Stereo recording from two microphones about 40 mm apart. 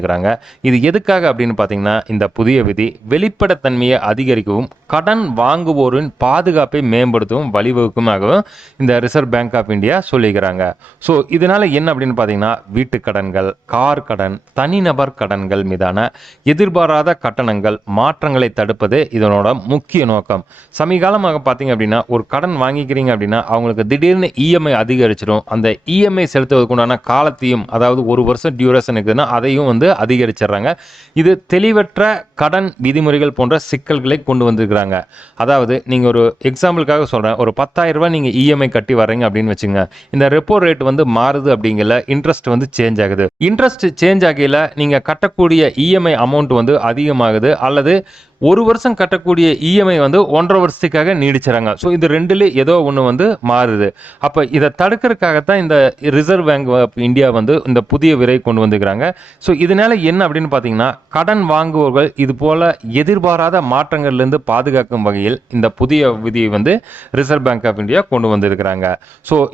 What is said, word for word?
இது எதுக்காக அப்படின்னு பார்த்தீங்கன்னா, இந்த புதிய விதி வெளிப்படைத்தன்மையை அதிகரிக்கவும் கடன் வாங்குவோரின் பாதுகாப்பை மேம்படுத்தவும் வழிவகுக்குமாகவும் இந்த ரிசர்வ் பேங்க் ஆஃப் இந்தியா சொல்லிக்கிறாங்க. ஸோ இதனால என்ன அப்படின்னு பார்த்தீங்கன்னா, வீட்டு கடன்கள், கார் கடன், தனிநபர் கடன்கள் மீதான எதிர்பாராத கட்டணங்கள் மாற்றங்களை தடுப்பது இதனோட முக்கிய நோக்கம். சமீபகாலமாக பார்த்தீங்க அப்படின்னா, ஒரு கடன் வாங்கிக்கிறீங்க அப்படின்னா அவங்களுக்கு திடீர்னு இஎம்ஐ அதிகரிச்சிடும். அந்த இஎம்ஐ செலுத்துவதற்கு உண்டான காலத்தையும், அதாவது ஒரு வருஷம் டியூரேஷன் இருக்குதுன்னா அதையும் வந்து அதிகரிச்சிடுறாங்க. இது தெளிவற்ற கடன் விதிமுறைகள் போன்ற சிக்கல்களை கொண்டு வந்திருக்கிறாங்க. அதாவது நீங்கள் ஒரு எக்ஸாம்பிளுக்காக சொல்கிறேன், ஒரு பத்தாயிரம் ரூபாய் நீங்கள் இஎம்ஐ கட்டி வர்றீங்க அப்படின்னு வச்சுங்க. இந்த ரெப்போ ரேட் வந்து மாறுது அப்படிங்கல, இன்ட்ரெஸ்ட் வந்து சேஞ்ச் ஆகுது. இன்ட்ரெஸ்ட் சேஞ்ச் ஆகையில் நீங்கள் கட்டக்கூடிய இஎம்ஐ அமௌண்ட் வந்து அதிகமாகுது, அல்லது ஒரு வருஷம் கட்டக்கூடிய இஎம்ஐ வந்து ஒன்றரை வருஷத்துக்காக நீடிச்சுறாங்க. ஸோ இது ரெண்டுல ஏதோ ஒன்று வந்து மாறுது. அப்போ இதை தடுக்கிறதுக்காகத்தான் இந்த ரிசர்வ் பேங்க் ஆஃப் இந்தியா வந்து இந்த புதிய விரை கொண்டு வந்துக்கிறாங்க. ஸோ இதனால என்ன அப்படின்னு பார்த்தீங்கன்னா, கடன் வாங்குபவர்கள் இது போல எதிர்பாராத மாற்றங்கள்லேருந்து பாதுகாக்கும் வகையில் இந்த புதிய விதியை வந்து ரிசர்வ் பேங்க் ஆஃப் இந்தியா கொண்டு வந்திருக்கிறாங்க. ஸோ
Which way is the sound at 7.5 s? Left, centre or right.
Centre.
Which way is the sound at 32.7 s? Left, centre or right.
Right.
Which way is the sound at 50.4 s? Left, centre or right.
Centre.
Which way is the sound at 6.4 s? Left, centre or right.
Right.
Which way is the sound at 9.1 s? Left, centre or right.
Centre.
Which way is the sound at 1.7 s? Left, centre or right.
Centre.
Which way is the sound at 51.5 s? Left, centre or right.
Right.